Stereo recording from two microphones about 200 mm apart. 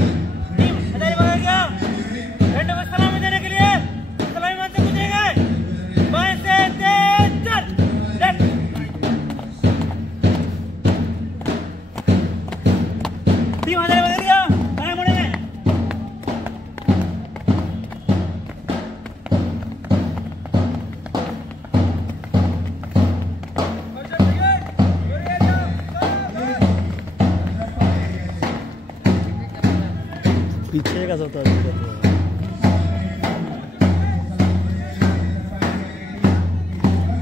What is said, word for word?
पीछे का होता है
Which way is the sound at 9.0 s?
60° right (ahead or behind).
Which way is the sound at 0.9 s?
5° left (ahead or behind).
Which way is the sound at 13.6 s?
10° left (ahead or behind).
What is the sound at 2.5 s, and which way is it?
Music, 5° left (ahead or behind).